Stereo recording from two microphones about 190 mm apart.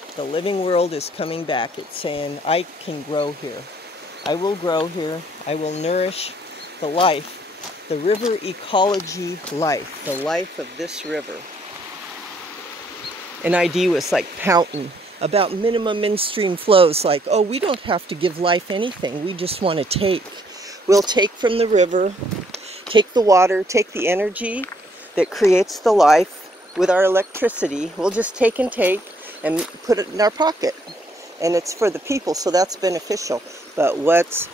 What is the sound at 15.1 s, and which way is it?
Speech, 35° right (ahead or behind).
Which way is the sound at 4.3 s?
20° left (ahead or behind).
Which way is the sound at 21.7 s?
40° right (ahead or behind).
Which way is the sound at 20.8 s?
20° right (ahead or behind).